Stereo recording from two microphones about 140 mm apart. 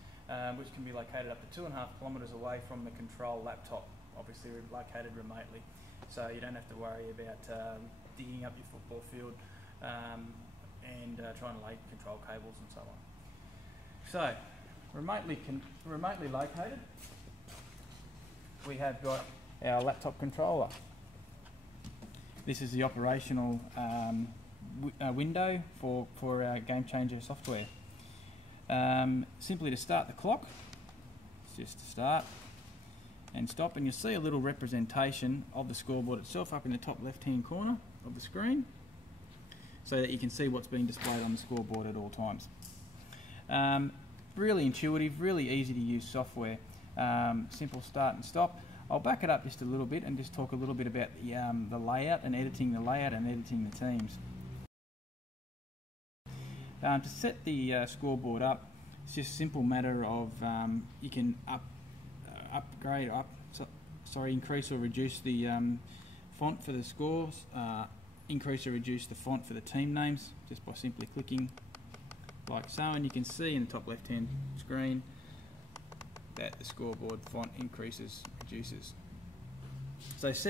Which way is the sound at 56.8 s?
55° left (ahead or behind).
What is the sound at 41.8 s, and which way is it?
Speech, 55° left (ahead or behind).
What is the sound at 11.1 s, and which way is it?
Speech, 15° right (ahead or behind).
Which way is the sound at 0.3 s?
25° right (ahead or behind).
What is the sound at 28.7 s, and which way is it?
Speech, 55° left (ahead or behind).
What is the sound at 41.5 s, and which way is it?
Speech, 35° left (ahead or behind).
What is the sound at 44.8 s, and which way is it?
Speech, 55° left (ahead or behind).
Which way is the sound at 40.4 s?
65° left (ahead or behind).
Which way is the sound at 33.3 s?
60° left (ahead or behind).